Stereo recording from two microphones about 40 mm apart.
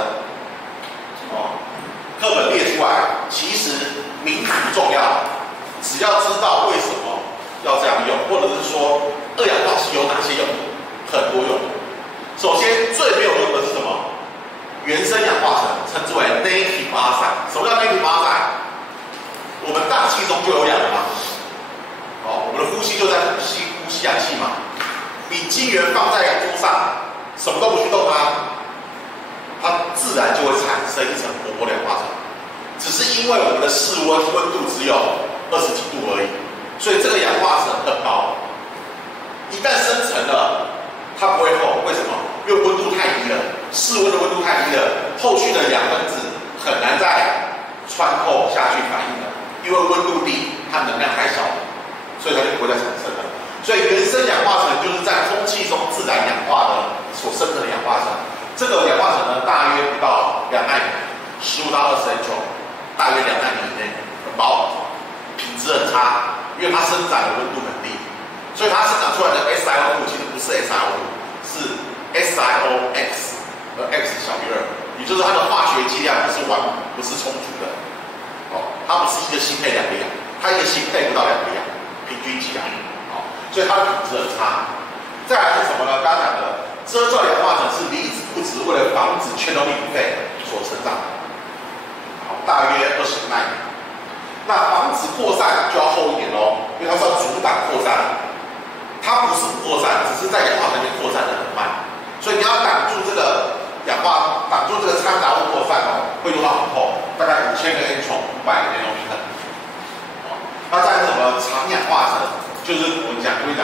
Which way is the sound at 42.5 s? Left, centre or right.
Centre.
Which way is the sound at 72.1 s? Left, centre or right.
Left.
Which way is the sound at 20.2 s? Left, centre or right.
Centre.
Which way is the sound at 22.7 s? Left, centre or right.
Centre.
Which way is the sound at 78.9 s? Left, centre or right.
Left.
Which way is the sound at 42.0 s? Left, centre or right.
Centre.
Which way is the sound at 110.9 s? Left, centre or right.
Centre.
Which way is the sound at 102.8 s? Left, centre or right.
Centre.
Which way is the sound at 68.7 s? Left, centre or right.
Centre.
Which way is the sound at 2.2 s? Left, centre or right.
Left.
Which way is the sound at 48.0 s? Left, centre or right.
Centre.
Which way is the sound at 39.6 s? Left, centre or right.
Centre.